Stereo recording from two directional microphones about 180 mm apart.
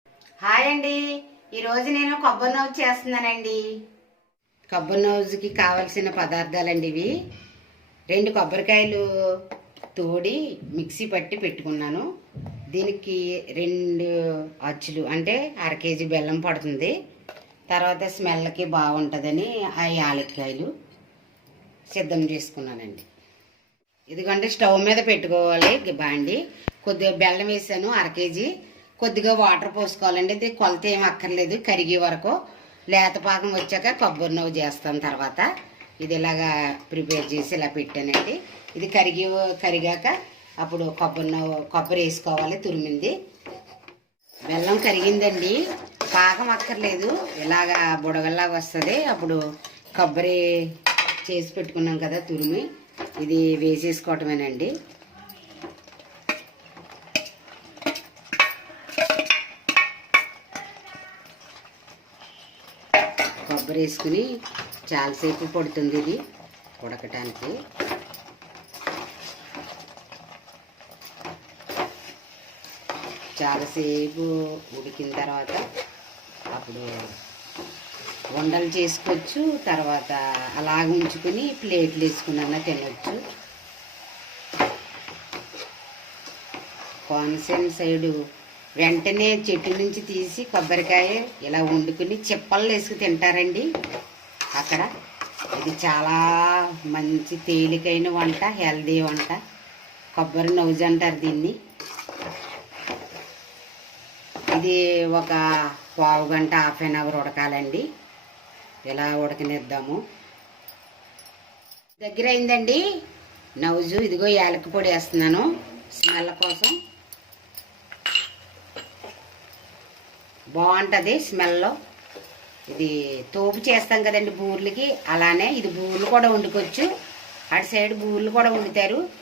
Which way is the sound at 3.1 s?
5° left (ahead or behind).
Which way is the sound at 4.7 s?
55° right (ahead or behind).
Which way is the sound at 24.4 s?
45° right (ahead or behind).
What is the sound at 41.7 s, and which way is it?
Speech, 40° right (ahead or behind).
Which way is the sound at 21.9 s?
50° right (ahead or behind).